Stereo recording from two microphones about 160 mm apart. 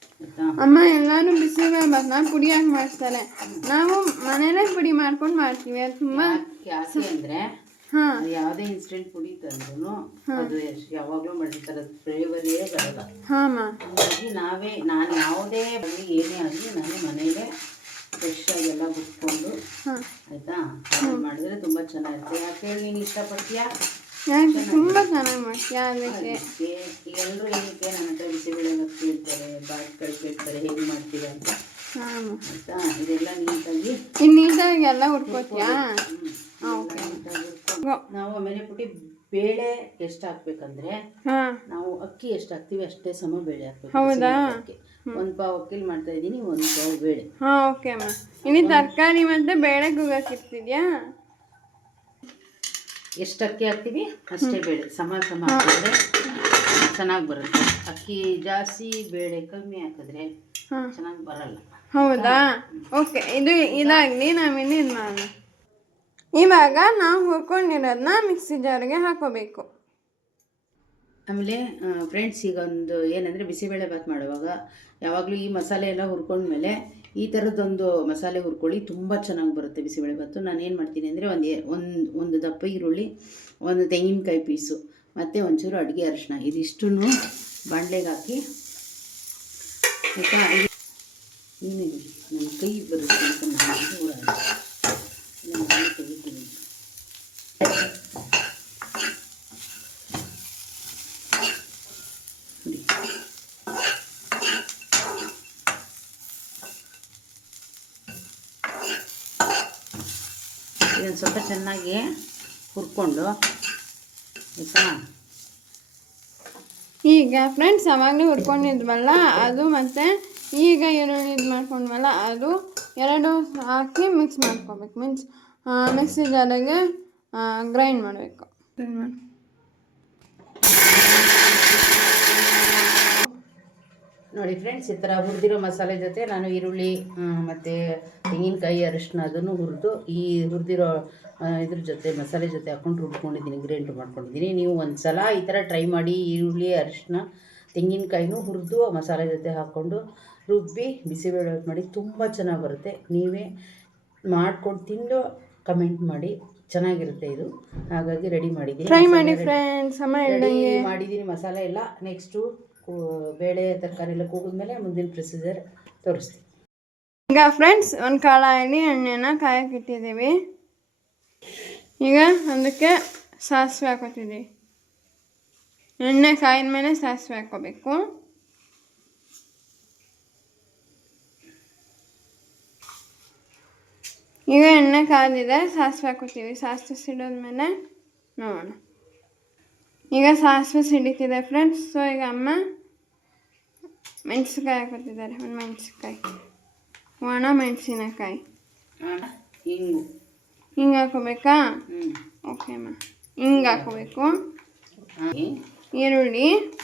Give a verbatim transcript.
ಅಮ್ಮ ಎಲ್ಲಾನು ಬಿಸಿಬೇಳೆ ಬಾತ್ ನಾನು ಪುಡಿ ಹಾಕಿ ಮಾಡಿಸ್ತಾರೆ. ನಾವು ಮನೇಲೇ ಪುಡಿ ಮಾಡ್ಕೊಂಡು ಮಾಡ್ತೀವಿ. ಅದು ತುಂಬಾ ಯಾಕೆ ಅಂದ್ರೆ ಯಾವುದೇ ಇನ್ಸ್ಟೆಂಟ್ ಪುಡಿ ತಂದ್ರು ಅದು ಯಾವಾಗಲೂ ಮಾಡಿರ್ತಾರೆ, ಫ್ಲೇವರೇ ಬರಲ್ಲ. ಹಾಗಾಗಿ ನಾವೇ ನಾನು ಯಾವುದೇ ಬರಲಿ ಏನೇ ಆಗಲಿ ನಾನು ಮನೆಯಲ್ಲೇ ಫ್ರೆಶ್ ಆಗೆಲ್ಲ ಬಿಟ್ಕೊಂಡು ಆಯ್ತಾ ಮಾಡಿದ್ರೆ ತುಂಬಾ ಚೆನ್ನಾಗಿರುತ್ತೆ. ಯಾಕೆ ಹೇಳಿ ನೀನು ಇಷ್ಟಪಡ್ತೀಯಾ? ತುಂಬಾ ಚೆನ್ನಾಗಿ ಮಾಡ್ತೀಯಾ? ಅದಕ್ಕೆ ಎಲ್ಲರೂ ಏನಕ್ಕೆ ನನ್ನ ಹತ್ರ ಬಿಸಿಬೇಳೆ ಬಾತ್ ಕೇಳ್ತಾರೆ, ಬಾತ್ ಕೈ ಕೇಳ್ತಾರೆ ಹೇಗೆ ಮಾಡ್ತೀರಾ ಅಂತ. ಆಯ್ತಾ ಇದೆಲ್ಲ ನೀಟಾಗಿ ನೀಟಾಗಿ ಎಲ್ಲ ಉಟ್ಕೋತೀಯಾ? ನಾವು ಆಮೇಲೆ ಪುಟಿ ಬೇಳೆ ಎಷ್ಟು ಹಾಕ್ಬೇಕಂದ್ರೆ ನಾವು ಅಕ್ಕಿ ಎಷ್ಟು ಹಾಕ್ತಿವಿ ಅಷ್ಟೇ ಸಮ ಬೇಳೆ ಹಾಕ್ಬೇಕು. ಹೌದಾ? ಒಂದು ಪಾವ್ ಅಕ್ಕಿಲಿ ಮಾಡ್ತಾ ಇದ್ದೀನಿ, ಒಂದು ಪಾವ್ ಬೇಳೆ. ಹಾ ಓಕೆ ಅಮ್ಮ. ಇನ್ನು ತರಕಾರಿ ಮತ್ತೆ ಬೇಳೆ ಕೂಗಾಕಿರ್ತಿದ್ಯಾ? ಎಷ್ಟು ಅಕ್ಕಿ ಹಾಕ್ತೀವಿ ಅಷ್ಟೇ ಬೇಳೆ ಸಮ ಸಮ ಹಾಕಿದ್ರೆ ಚೆನ್ನಾಗಿ ಬರುತ್ತೆ. ಅಕ್ಕಿ ಜಾಸ್ತಿ ಬೇಳೆ ಕಮ್ಮಿ ಹಾಕಿದ್ರೆ ಚೆನ್ನಾಗಿ ಬರಲ್ಲ. ಹೌದಾ? ಓಕೆ, ಇದು ಇದಾಗಲಿ, ನಾವಿನ್ನು ಇದು ಮಾಡೋಣ. ಇವಾಗ ನಾವು ಹುರ್ಕೊಂಡಿರೋದನ್ನ ಮಿಕ್ಸಿ ಜಾರಿಗೆ ಹಾಕೋಬೇಕು. ಆಮೇಲೆ ಫ್ರೆಂಡ್ಸ್ ಈಗ ಒಂದು ಏನಂದರೆ ಬಿಸಿಬೇಳೆ ಬಾತ್ ಮಾಡುವಾಗ ಯಾವಾಗಲೂ ಈ ಮಸಾಲೆ ಎಲ್ಲ ಹುರ್ಕೊಂಡ್ಮೇಲೆ ಈ ಥರದ್ದೊಂದು ಮಸಾಲೆ ಹುರ್ಕೊಳ್ಳಿ, ತುಂಬ ಚೆನ್ನಾಗಿ ಬರುತ್ತೆ ಬಿಸಿಬೇಳೆ ಬಾತು. ನಾನು ಏನು ಮಾಡ್ತೀನಿ ಅಂದರೆ ಒಂದು ಒಂದು ಒಂದು ದಪ್ಪ ಈರುಳ್ಳಿ, ಒಂದು ತೆಂಗಿನಕಾಯಿ ಪೀಸು ಮತ್ತು ಒಂಚೂರು ಅಡುಗೆ ಅರಿಶಿನ ಇದಿಷ್ಟನ್ನು ಬಾಣಲೆಗೆ ಹಾಕಿ ಆಯಿತಾ. ಏನಿದೆ ನನ್ನ ಕೈ ಬರುತ್ತೆ ಅಂತ ನಾನು ತೆಗಿತೀನಿ. ಇದನ್ನು ಸ್ವಲ್ಪ ಚೆನ್ನಾಗಿ ಹುರ್ಕೊಂಡು ಆಯಿತಾ. ಈಗ ಫ್ರೆಂಡ್ಸ್ ಅವಾಗಲೇ ಹುರ್ಕೊಂಡಿದ್ವಲ್ಲ ಅದು ಮತ್ತು ಈಗ ಈರುಳ್ಳಿ ಇದು ಮಾಡ್ಕೊಂಡ್ವಲ್ಲ ಅದು ಎರಡು ಹಾಕಿ ಮಿಕ್ಸ್ ಮಾಡ್ಕೋಬೇಕು. ಮೀನ್ಸ್ ಮಿಕ್ಸಿ ಜಾರಿಗೆ ಗ್ರೈಂಡ್ ಮಾಡಬೇಕು. ಗ್ರೈಂಡ್ ಮಾಡಿ ನೋಡಿ ಫ್ರೆಂಡ್ಸ್, ಈ ಥರ ಹುರಿದಿರೋ ಮಸಾಲೆ ಜೊತೆ ನಾನು ಈರುಳ್ಳಿ ಮತ್ತು ತೆಂಗಿನಕಾಯಿ ಅರಿಶಿನ ಅದನ್ನು ಹುರಿದು ಈ ಹುರಿದಿರೋ ಇದ್ರ ಜೊತೆ ಮಸಾಲೆ ಜೊತೆ ಹಾಕ್ಕೊಂಡು ರುಬ್ಕೊಂಡಿದ್ದೀನಿ, ಗ್ರೈಂಡ್ ಮಾಡ್ಕೊಂಡಿದ್ದೀನಿ. ನೀವು ಒಂದು ಸಲ ಈ ಥರ ಟ್ರೈ ಮಾಡಿ. ಈರುಳ್ಳಿ ಅರಿಶಿನ ತೆಂಗಿನಕಾಯಿನೂ ಹುರಿದು ಮಸಾಲೆ ಜೊತೆ ಹಾಕ್ಕೊಂಡು ರುಬ್ಬಿ ಬಿಸಿಬೇಳೆ ಮಾಡಿ ತುಂಬ ಚೆನ್ನಾಗಿ ಬರುತ್ತೆ. ನೀವೇ ಮಾಡ್ಕೊಂಡು ತಿಂದು ಕಮೆಂಟ್ ಮಾಡಿ, ಚೆನ್ನಾಗಿರುತ್ತೆ ಇದು. ಹಾಗಾಗಿ ರೆಡಿ ಮಾಡಿದ್ದೀನಿ, ಟ್ರೈ ಮಾಡಿ ಫ್ರೆಂಡ್ಸ್. ರೆಡಿ ಮಾಡಿದ್ದೀನಿ ಮಸಾಲೆ ಎಲ್ಲ. ನೆಕ್ಸ್ಟು ಬೇಳೆ ತರಕಾರಿ ಎಲ್ಲ ಕೂಗಿದ್ಮೇಲೆ ಮುಂದಿನ ಪ್ರೊಸೀಜರ್ ತೋರಿಸ್ತೀವಿ. ಈಗ ಫ್ರೆಂಡ್ಸ್ ಒಂದು ಕಡಾಯಲ್ಲಿ ಎಣ್ಣೆನ ಕಾಯಕ್ಕೆ ಇಟ್ಟಿದ್ದೀವಿ. ಈಗ ಅದಕ್ಕೆ ಸಾಸಿವೆ ಹಾಕೋತಿದ್ದೀವಿ. ಎಣ್ಣೆ ಕಾಯಿದ ಮೇಲೆ ಸಾಸಿವೆ ಹಾಕೋಬೇಕು. ಈಗ ಎಣ್ಣೆ ಕಾದಿದೆ, ಸಾಸಿವೆ ಹಾಕೋತೀವಿ. ಸಾಸಿವೆ ಸಿಡೋದ್ಮೇಲೆ ನೋಡೋಣ. ಈಗ ಸಾಸಿವೆ ಸಿಡಿತಿದೆ ಫ್ರೆಂಡ್ಸ್. ಸೊ ಈಗ ಅಮ್ಮ ಮೆಣಸಿನ್ಕಾಯಿ ಹಾಕೋತಿದ್ದಾರೆ. ಒಂದು ಮೆಣಸಿನ್ಕಾಯಿ, ಒಣ ಮೆಣಸಿನಕಾಯಿ, ಹಿಂಗು ಹಿಂಗೆ ಹಾಕೋಬೇಕಾ? ಓಕೆ ಅಮ್ಮ, ಹಿಂಗೆ ಹಾಕೋಬೇಕು. ಈರುಳ್ಳಿ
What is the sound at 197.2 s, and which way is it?
A woman's voice, 5° left (ahead or behind).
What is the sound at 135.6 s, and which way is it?
A woman's voice, 20° left (ahead or behind).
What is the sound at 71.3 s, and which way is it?
A woman's voice, 45° left (ahead or behind).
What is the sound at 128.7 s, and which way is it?
Speech, 10° right (ahead or behind).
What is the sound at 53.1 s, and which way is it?
A woman's voice, 15° right (ahead or behind).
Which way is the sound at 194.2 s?
5° left (ahead or behind).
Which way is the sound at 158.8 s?
10° right (ahead or behind).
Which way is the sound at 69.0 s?
15° right (ahead or behind).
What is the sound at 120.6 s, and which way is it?
Dishes, 40° right (ahead or behind).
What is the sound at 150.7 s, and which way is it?
A woman's voice, 10° left (ahead or behind).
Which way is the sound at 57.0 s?
10° right (ahead or behind).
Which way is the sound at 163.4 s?
20° left (ahead or behind).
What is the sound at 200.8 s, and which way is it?
A woman's voice, 10° left (ahead or behind).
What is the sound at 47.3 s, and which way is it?
A woman's voice, centre (ahead or behind).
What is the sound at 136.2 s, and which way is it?
Speech, centre (ahead or behind).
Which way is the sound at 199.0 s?
65° left (ahead or behind).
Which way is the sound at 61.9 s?
20° left (ahead or behind).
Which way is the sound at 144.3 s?
10° left (ahead or behind).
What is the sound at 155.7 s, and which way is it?
A woman's voice, 5° left (ahead or behind).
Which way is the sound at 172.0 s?
5° left (ahead or behind).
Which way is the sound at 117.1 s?
60° right (ahead or behind).